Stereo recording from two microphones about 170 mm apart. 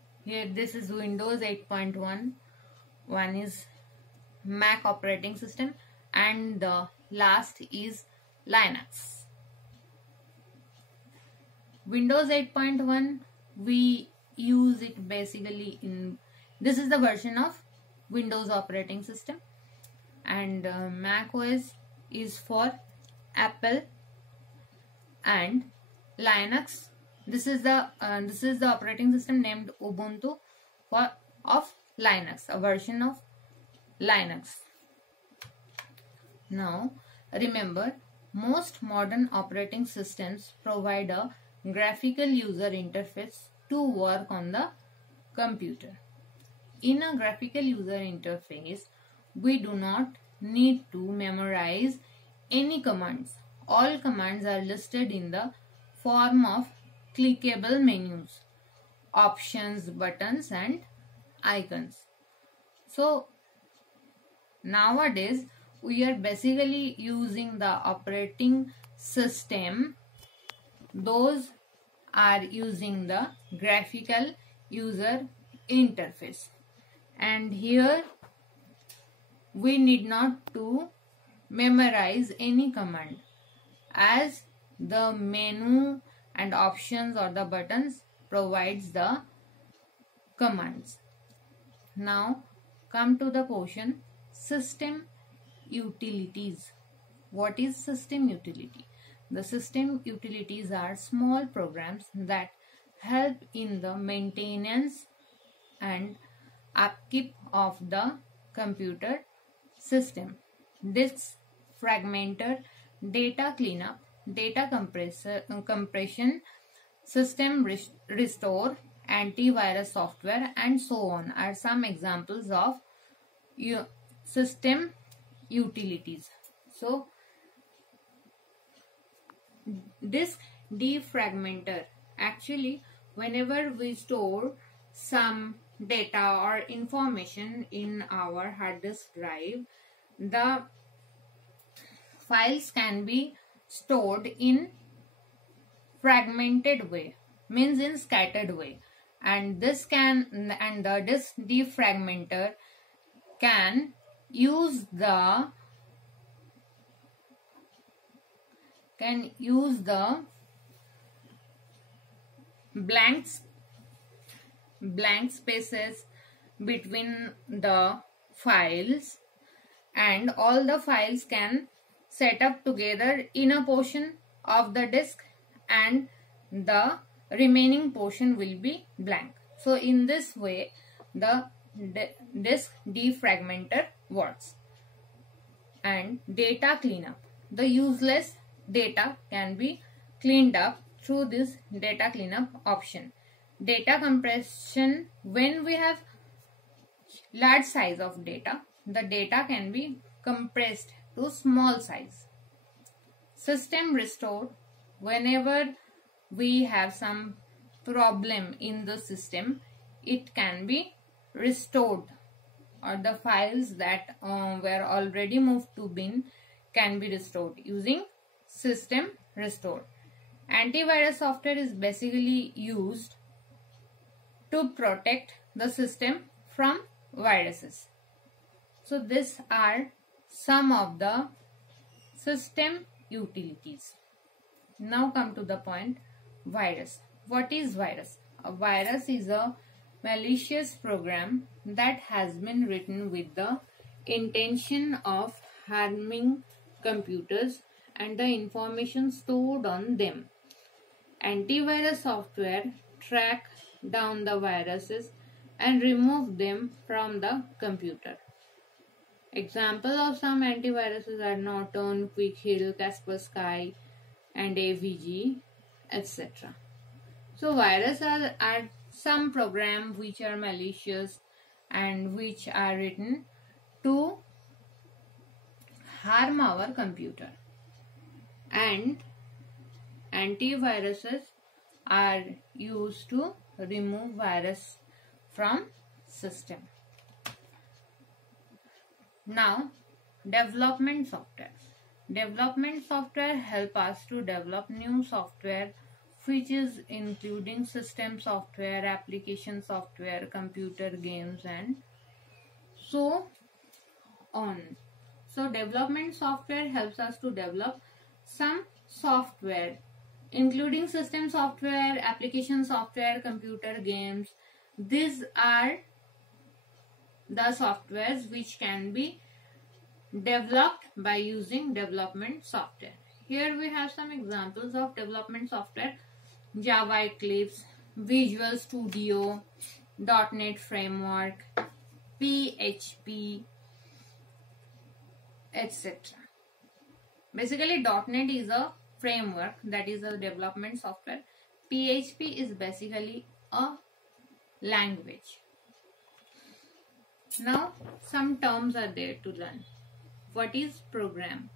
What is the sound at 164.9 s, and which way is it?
A woman's voice, 85° left.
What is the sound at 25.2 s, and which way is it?
A woman's voice, 90° left.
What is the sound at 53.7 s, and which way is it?
Speech, 70° left (ahead or behind).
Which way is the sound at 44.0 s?
65° left (ahead or behind).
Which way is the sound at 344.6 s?
75° left (ahead or behind).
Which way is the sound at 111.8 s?
70° left (ahead or behind).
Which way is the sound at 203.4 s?
70° left (ahead or behind).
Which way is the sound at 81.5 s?
75° left (ahead or behind).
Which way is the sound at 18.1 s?
85° left.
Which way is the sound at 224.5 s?
70° left (ahead or behind).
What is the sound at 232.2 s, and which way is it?
A woman's voice, 75° left (ahead or behind).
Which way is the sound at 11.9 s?
75° left (ahead or behind).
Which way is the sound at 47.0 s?
70° left (ahead or behind).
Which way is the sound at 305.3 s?
80° left.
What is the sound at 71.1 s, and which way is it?
A woman's voice, 75° left (ahead or behind).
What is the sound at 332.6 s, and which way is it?
A woman's voice, 75° left (ahead or behind).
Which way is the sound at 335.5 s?
70° left (ahead or behind).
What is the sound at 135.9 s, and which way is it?
A woman's voice, 80° left.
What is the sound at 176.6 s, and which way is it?
Speech, 75° left (ahead or behind).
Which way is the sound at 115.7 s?
70° left (ahead or behind).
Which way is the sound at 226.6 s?
60° left (ahead or behind).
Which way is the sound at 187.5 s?
75° left (ahead or behind).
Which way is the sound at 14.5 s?
70° left (ahead or behind).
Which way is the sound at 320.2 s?
80° left.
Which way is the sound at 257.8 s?
60° left (ahead or behind).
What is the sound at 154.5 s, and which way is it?
Speech, 70° left (ahead or behind).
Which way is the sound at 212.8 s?
70° left (ahead or behind).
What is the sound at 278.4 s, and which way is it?
A woman's voice, 55° left (ahead or behind).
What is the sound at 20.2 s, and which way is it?
A woman's voice, 85° left.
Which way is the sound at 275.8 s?
80° left.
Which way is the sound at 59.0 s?
70° left (ahead or behind).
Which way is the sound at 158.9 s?
80° left.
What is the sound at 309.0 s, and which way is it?
A woman's voice, 85° left.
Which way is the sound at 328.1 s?
75° left (ahead or behind).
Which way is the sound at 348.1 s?
75° left (ahead or behind).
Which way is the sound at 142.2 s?
85° left.